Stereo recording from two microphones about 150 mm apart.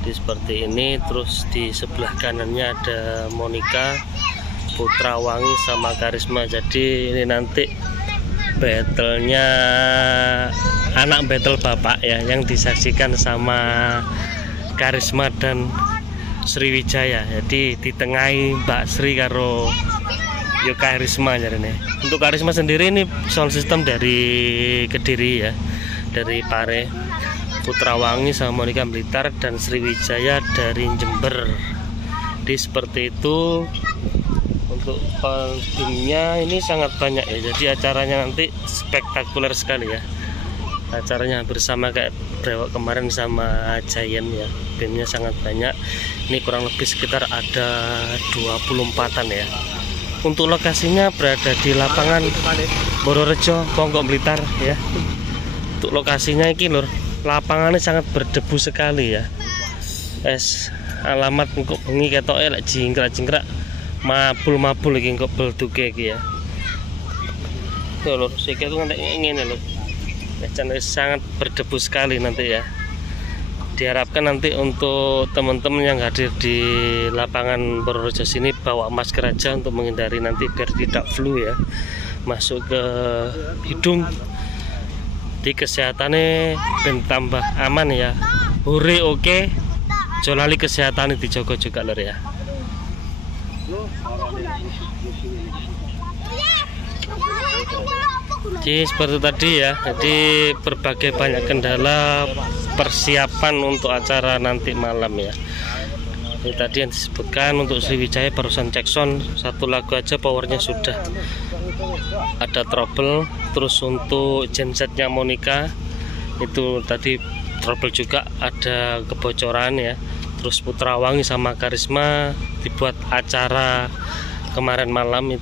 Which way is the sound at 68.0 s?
5° right (ahead or behind).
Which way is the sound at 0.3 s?
5° right (ahead or behind).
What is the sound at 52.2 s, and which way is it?
Speech, 75° right (ahead or behind).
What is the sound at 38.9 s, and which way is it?
Speech, 5° right (ahead or behind).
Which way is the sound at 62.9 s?
15° left (ahead or behind).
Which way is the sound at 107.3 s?
Centre (ahead or behind).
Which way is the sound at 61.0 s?
15° left (ahead or behind).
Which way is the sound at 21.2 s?
10° right (ahead or behind).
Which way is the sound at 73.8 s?
10° right (ahead or behind).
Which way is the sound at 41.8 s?
5° left (ahead or behind).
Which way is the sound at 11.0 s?
65° left (ahead or behind).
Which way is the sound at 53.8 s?
25° right (ahead or behind).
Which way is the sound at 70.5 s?
Centre (ahead or behind).